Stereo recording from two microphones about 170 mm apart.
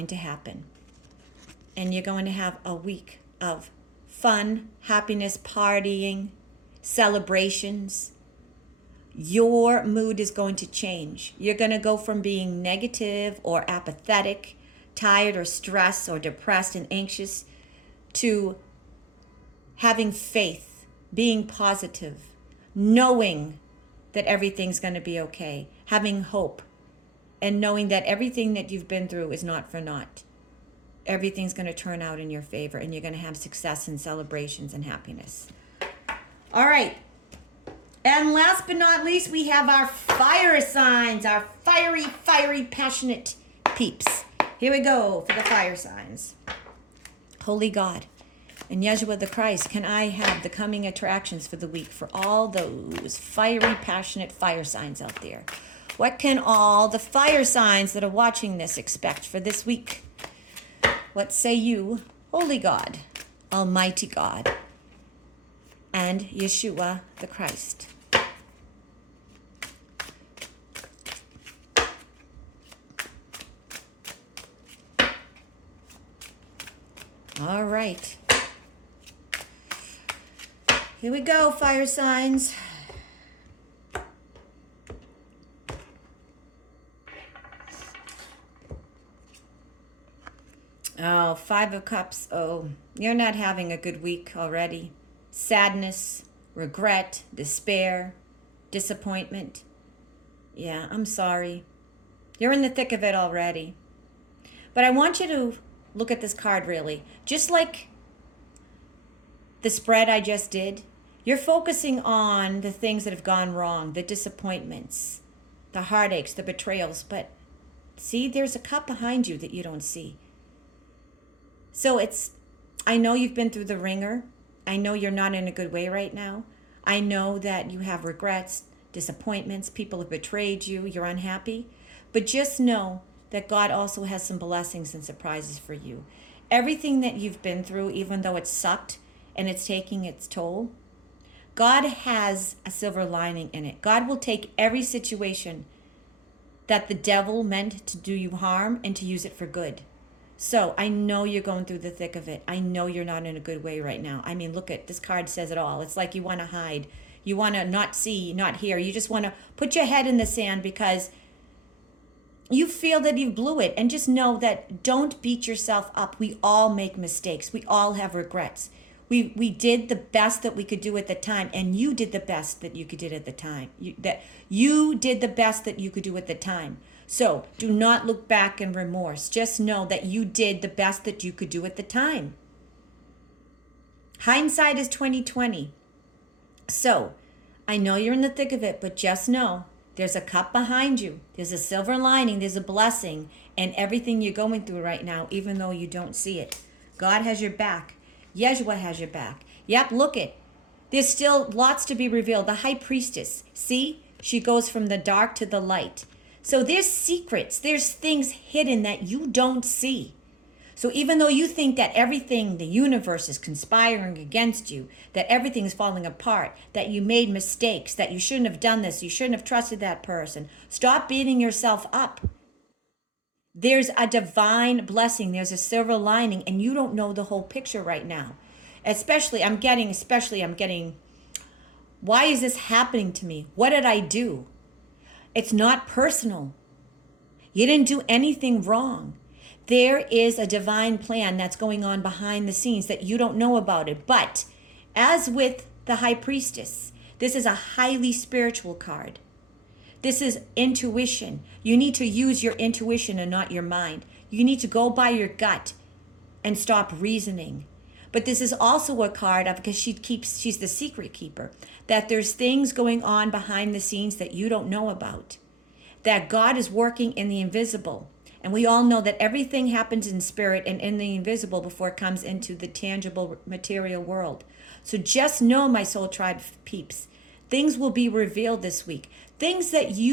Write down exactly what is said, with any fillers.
to happen. And you're going to have a week of fun, happiness, partying, celebrations. Your mood is going to change. You're going to go from being negative or apathetic, tired or stressed or depressed and anxious, to having faith, being positive, knowing that everything's going to be okay, having hope, and knowing that everything that you've been through is not for naught. Everything's going to turn out in your favor, and you're going to have success and celebrations and happiness. All right. And last but not least, we have our fire signs, our fiery, fiery, passionate peeps. Here we go for the fire signs. Holy God and Yeshua the Christ, can I have the coming attractions for the week for all those fiery, passionate fire signs out there? What can all the fire signs that are watching this expect for this week? What say you, Holy God, Almighty God, and Yeshua the Christ? All right. Here we go, fire signs. Oh, Five of Cups. Oh, you're not having a good week already. Sadness, regret, despair, disappointment. Yeah, I'm sorry. You're in the thick of it already. But I want you to look at this card really. Just like the spread I just did, you're focusing on the things that have gone wrong, the disappointments, the heartaches, the betrayals. But see, there's a cup behind you that you don't see. So it's, I know you've been through the ringer. I know you're not in a good way right now. I know that you have regrets, disappointments, people have betrayed you, you're unhappy. But just know that God also has some blessings and surprises for you. Everything that you've been through, even though it sucked and it's taking its toll, God has a silver lining in it. God will take every situation that the devil meant to do you harm and to use it for good. So I know you're going through the thick of it. I know you're not in a good way right now. I mean, look at this card says it all. It's like you want to hide. You want to not see, not hear. You just want to put your head in the sand because you feel that you blew it. And just know that don't beat yourself up. We all make mistakes. We all have regrets. We we did the best that we could do at the time, and you did the best that you could do at the time. You, that you did the best that you could do at the time. So do not look back in remorse. Just know that you did the best that you could do at the time. Hindsight is twenty twenty. So I know you're in the thick of it, but just know there's a cup behind you. There's a silver lining. There's a blessing. And everything you're going through right now, even though you don't see it, God has your back. Yeshua has your back. Yep, look it. There's still lots to be revealed. The high priestess, see? She goes from the dark to the light. So there's secrets. There's things hidden that you don't see. So even though you think that everything, the universe is conspiring against you, that everything is falling apart, that you made mistakes, that you shouldn't have done this, you shouldn't have trusted that person, stop beating yourself up. There's a divine blessing. There's a silver lining, and you don't know the whole picture right now. Especially, I'm getting, especially, I'm getting, why is this happening to me? What did I do? It's not personal. You didn't do anything wrong. There is a divine plan that's going on behind the scenes that you don't know about it. But as with the high priestess, this is a highly spiritual card. This is intuition. You need to use your intuition and not your mind. You need to go by your gut and stop reasoning. But this is also a card of, because she keeps, she's the secret keeper, that there's things going on behind the scenes that you don't know about, that God is working in the invisible. And we all know that everything happens in spirit and in the invisible before it comes into the tangible material world. So just know, my soul tribe peeps, things will be revealed this week. Things that you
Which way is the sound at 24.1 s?
50° right (ahead or behind).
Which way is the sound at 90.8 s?
55° right (ahead or behind).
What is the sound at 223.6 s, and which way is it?
Speech, 50° right (ahead or behind).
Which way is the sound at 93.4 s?
50° right (ahead or behind).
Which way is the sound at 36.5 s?
60° right (ahead or behind).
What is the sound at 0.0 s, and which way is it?
Speech, 50° right (ahead or behind).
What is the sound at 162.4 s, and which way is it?
A woman's voice, 50° right (ahead or behind).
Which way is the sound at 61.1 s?
50° right (ahead or behind).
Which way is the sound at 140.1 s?
50° right (ahead or behind).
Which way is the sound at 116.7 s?
50° right (ahead or behind).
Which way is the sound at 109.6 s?
50° right (ahead or behind).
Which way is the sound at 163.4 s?
50° right (ahead or behind).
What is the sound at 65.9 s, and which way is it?
Speech, 50° right (ahead or behind).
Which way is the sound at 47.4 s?
50° right (ahead or behind).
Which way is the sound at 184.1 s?
50° right (ahead or behind).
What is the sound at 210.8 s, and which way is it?
Speech, 50° right (ahead or behind).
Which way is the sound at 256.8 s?
50° right (ahead or behind).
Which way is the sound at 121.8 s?
50° right (ahead or behind).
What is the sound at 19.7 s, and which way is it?
Speech, 50° right (ahead or behind).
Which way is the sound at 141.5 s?
50° right (ahead or behind).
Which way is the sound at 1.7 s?
50° right (ahead or behind).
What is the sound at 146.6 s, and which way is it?
A woman's voice, 50° right (ahead or behind).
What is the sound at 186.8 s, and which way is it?
A woman's voice, 50° right (ahead or behind).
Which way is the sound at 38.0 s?
55° right (ahead or behind).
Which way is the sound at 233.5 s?
50° right (ahead or behind).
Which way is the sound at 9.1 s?
50° right (ahead or behind).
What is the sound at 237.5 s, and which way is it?
Speech, 50° right (ahead or behind).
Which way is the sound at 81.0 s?
55° right (ahead or behind).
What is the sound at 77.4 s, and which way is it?
Speech, 50° right (ahead or behind).